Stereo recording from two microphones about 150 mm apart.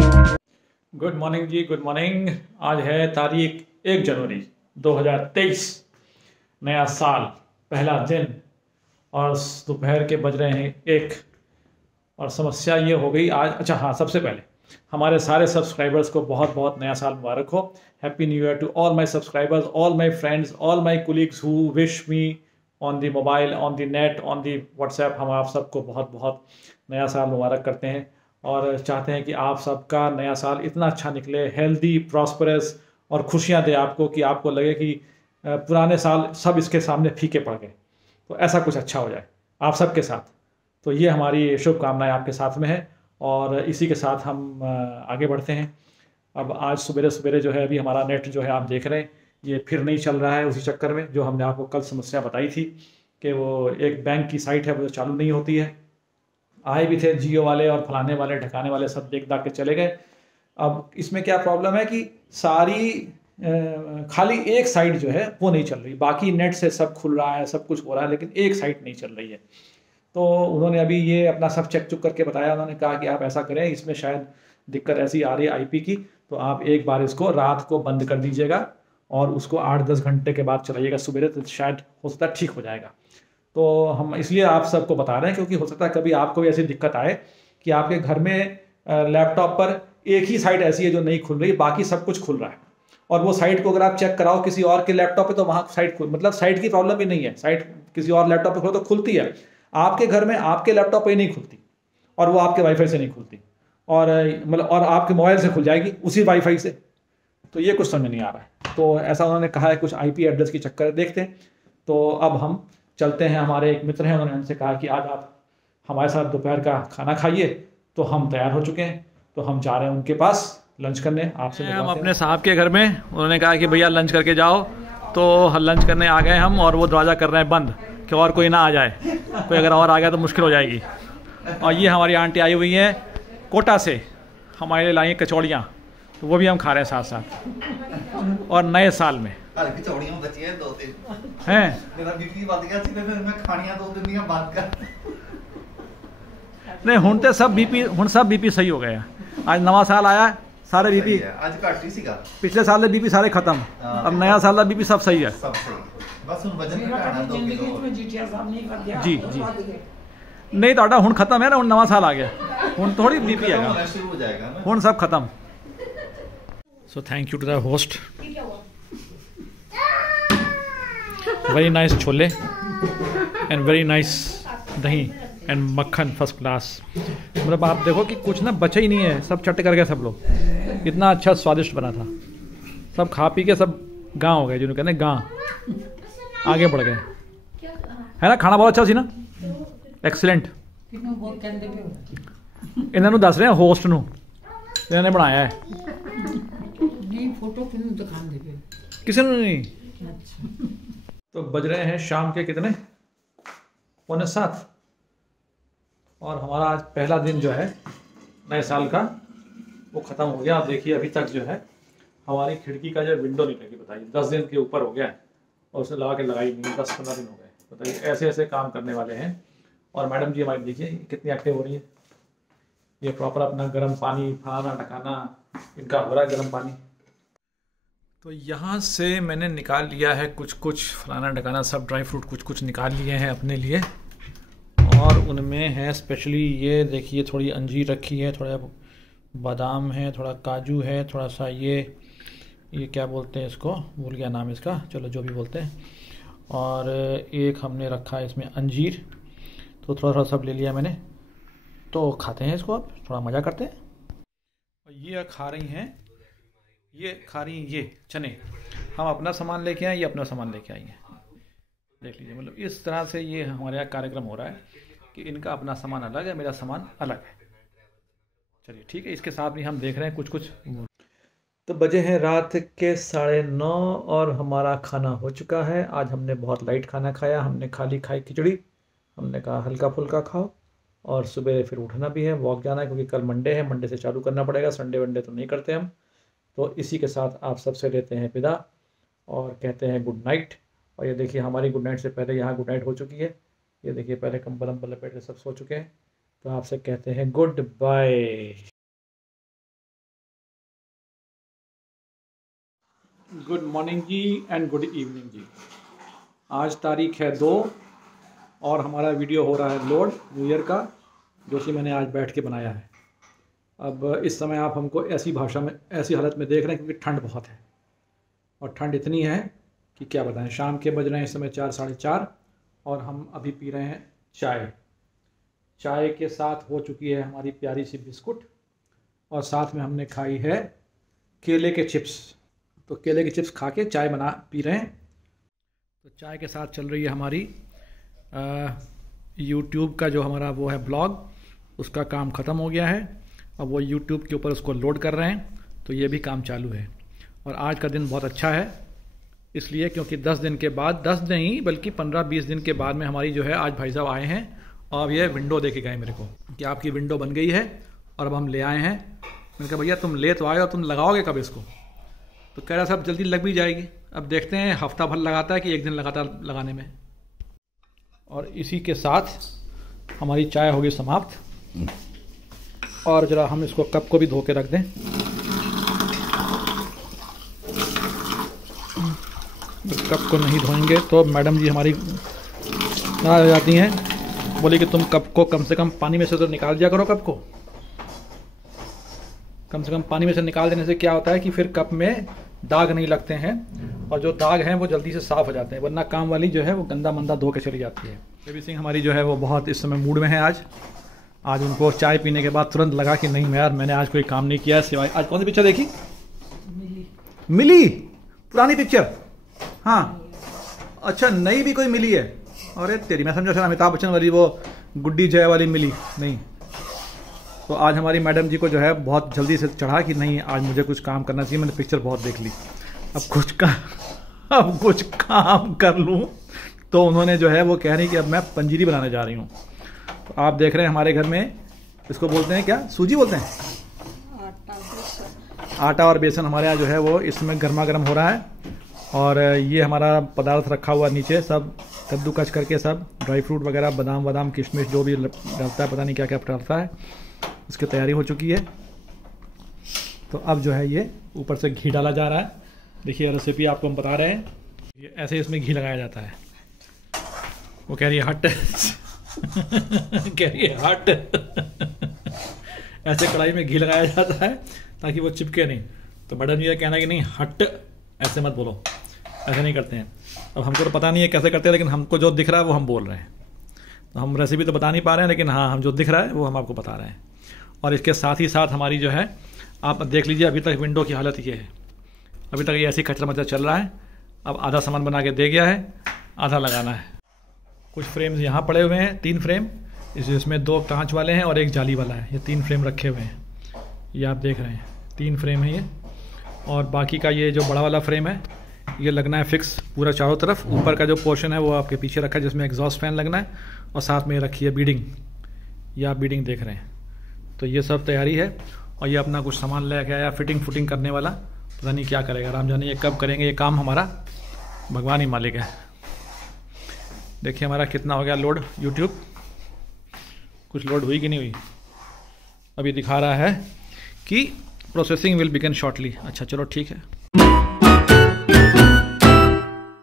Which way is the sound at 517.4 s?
20° right (ahead or behind).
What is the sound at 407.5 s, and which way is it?
A man's voice, 20° right (ahead or behind).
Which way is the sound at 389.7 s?
Centre (ahead or behind).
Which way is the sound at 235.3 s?
35° right (ahead or behind).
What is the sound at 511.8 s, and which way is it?
Speech, 25° right (ahead or behind).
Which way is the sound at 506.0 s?
15° right (ahead or behind).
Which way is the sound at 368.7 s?
10° right (ahead or behind).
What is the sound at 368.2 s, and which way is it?
A man's voice, 5° right (ahead or behind).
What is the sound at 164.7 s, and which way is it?
A man's voice, 20° right (ahead or behind).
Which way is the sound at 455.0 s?
5° right (ahead or behind).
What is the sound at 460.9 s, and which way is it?
A man's voice, 40° left (ahead or behind).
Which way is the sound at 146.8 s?
Centre (ahead or behind).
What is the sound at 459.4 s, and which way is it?
Speech, 35° left (ahead or behind).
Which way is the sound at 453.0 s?
60° right (ahead or behind).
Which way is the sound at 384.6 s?
5° left (ahead or behind).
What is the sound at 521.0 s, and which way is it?
Speech, centre (ahead or behind).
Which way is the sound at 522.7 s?
5° right (ahead or behind).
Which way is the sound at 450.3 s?
20° right (ahead or behind).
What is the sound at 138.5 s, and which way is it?
A man's voice, centre (ahead or behind).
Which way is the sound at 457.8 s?
10° left (ahead or behind).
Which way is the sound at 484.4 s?
5° right (ahead or behind).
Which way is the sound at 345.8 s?
10° right (ahead or behind).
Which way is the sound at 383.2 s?
5° right (ahead or behind).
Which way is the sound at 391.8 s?
5° right (ahead or behind).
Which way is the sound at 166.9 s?
Centre (ahead or behind).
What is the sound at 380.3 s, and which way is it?
Speech, 5° right (ahead or behind).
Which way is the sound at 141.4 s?
10° right (ahead or behind).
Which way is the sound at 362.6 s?
Centre (ahead or behind).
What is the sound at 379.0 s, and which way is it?
Liquid, 10° right (ahead or behind).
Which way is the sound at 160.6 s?
10° right (ahead or behind).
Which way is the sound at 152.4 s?
20° right (ahead or behind).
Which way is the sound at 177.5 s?
5° right (ahead or behind).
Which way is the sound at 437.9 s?
20° right (ahead or behind).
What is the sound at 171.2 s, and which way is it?
Speech, centre (ahead or behind).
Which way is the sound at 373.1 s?
10° right (ahead or behind).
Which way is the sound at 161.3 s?
10° right (ahead or behind).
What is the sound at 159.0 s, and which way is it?
A man's voice, 10° right (ahead or behind).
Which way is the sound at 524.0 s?
Centre (ahead or behind).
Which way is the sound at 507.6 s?
25° right (ahead or behind).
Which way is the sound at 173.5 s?
Centre (ahead or behind).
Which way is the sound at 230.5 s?
10° right (ahead or behind).